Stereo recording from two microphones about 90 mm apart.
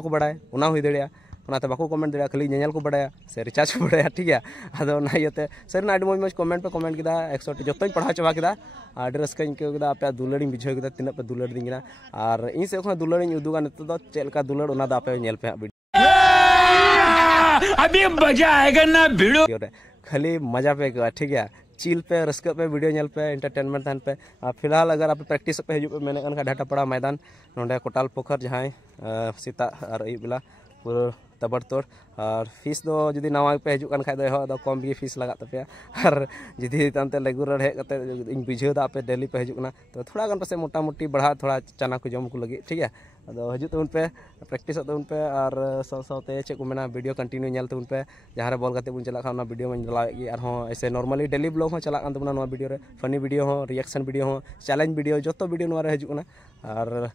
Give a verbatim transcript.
को बड़ा उना हुई दड़िया उनाते बाको कमेंट दड़िया खाली नेल को बड़ा से रिचार्ज को बड़ा ठीक है आदो ना इयते सरना आडी मज कमेंट पे कमेंट किदा एकसठ जो पढ़ा चाबा किदा आडी रस्का इनके किदा आपे दुलड़ी बिझाव किदा तीना पे दुलड़ दिंगिना और इन से खन दुलड़ी उदुगा नितो दो चेलका दुलड़ उना दा आपे नेल पे अभी मजा आएगा ना वीडियो खाली मजा पे ठीक है चिल पे रस्का पे वीडियो नेल पे एंटरटेनमेंट तहन पे फिलहाल अगर आप प्रैक्टिस पे हजू पे मेने का ढाटा पड़ा मैदान नोडे कोटाल पोखर जहाँ सीता और अयुब बेला पूरा तबड़ तोड़ और फीस दो जुदी नवा पे हजू खान दो कम भी फीस लगा तपे और जुदी तंते रेगुलर हेज इन बुझे पे डेली पे हजू तो थोड़ा गान पासे मोटा मोटी बढ़ा थोड़ा चना को जम को लगे ठीक है अदो हजू तो पे प्रैक्टिस तो पे और सौ सौते चे को मेना वीडियो कंटिन्यू नेल तो पे जहाँ बॉल करते बन चला खाना वीडियो में चलावे और ऐसे नॉर्मली डेली ब्लॉग हो चला वीडियो रे फनी वीडियो हो रिएक्शन वीडियो हो चैलेंज वीडियो जो तो वीडियो हजूना और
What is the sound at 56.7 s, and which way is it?
A man's voice, 25° left (ahead or behind).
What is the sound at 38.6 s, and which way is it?
Speech, 10° left (ahead or behind).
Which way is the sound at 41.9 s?
25° left (ahead or behind).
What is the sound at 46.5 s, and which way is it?
Speech, 5° left (ahead or behind).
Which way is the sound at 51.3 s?
10° left (ahead or behind).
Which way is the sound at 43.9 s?
10° left (ahead or behind).